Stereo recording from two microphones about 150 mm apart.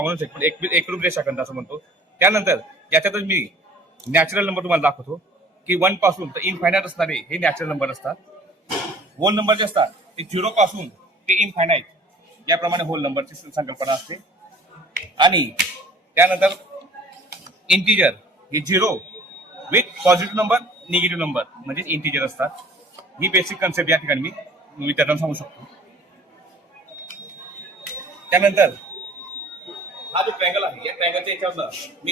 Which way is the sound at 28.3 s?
15° right (ahead or behind).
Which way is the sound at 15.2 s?
30° right (ahead or behind).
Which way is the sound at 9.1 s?
25° right (ahead or behind).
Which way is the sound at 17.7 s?
10° right (ahead or behind).